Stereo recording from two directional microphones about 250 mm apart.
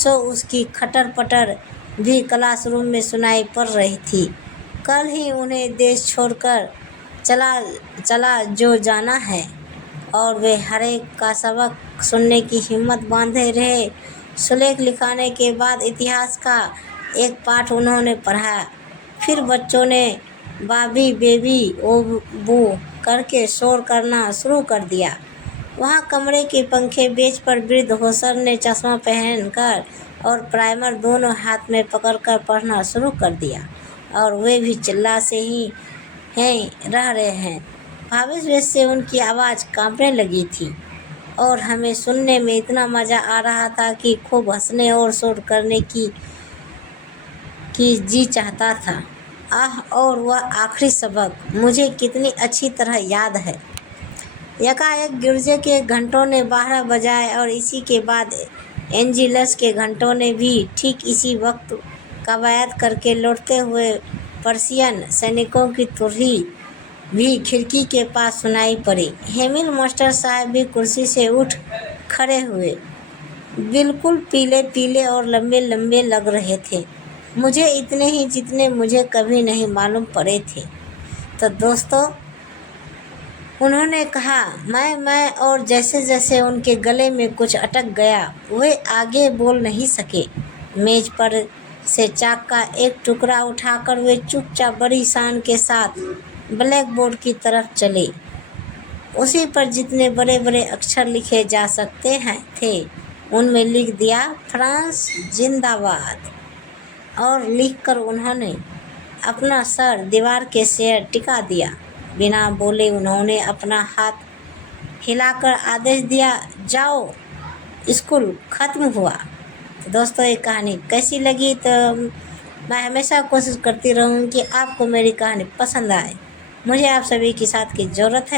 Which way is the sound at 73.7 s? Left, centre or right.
Left.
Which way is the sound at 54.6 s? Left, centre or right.
Left.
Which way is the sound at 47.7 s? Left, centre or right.
Left.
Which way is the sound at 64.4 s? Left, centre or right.
Left.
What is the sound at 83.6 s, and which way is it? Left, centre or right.
A woman's voice, left.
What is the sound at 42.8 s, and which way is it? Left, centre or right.
A woman's voice, left.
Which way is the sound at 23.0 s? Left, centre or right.
Left.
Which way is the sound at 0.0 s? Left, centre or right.
Left.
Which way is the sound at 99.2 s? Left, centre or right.
Left.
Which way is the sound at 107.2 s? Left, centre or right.
Left.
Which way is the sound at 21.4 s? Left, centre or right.
Left.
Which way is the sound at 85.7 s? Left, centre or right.
Left.